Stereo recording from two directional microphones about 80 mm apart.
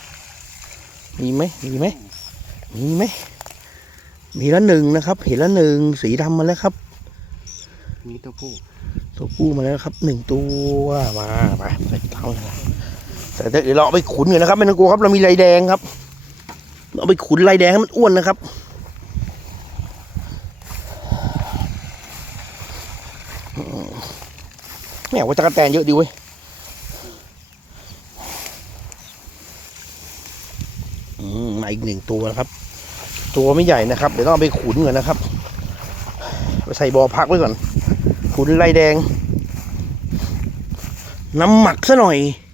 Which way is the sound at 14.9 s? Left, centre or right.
Right.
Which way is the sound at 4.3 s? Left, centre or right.
Right.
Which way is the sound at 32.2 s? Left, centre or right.
Right.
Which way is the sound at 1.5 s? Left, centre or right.
Centre.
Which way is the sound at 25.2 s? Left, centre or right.
Right.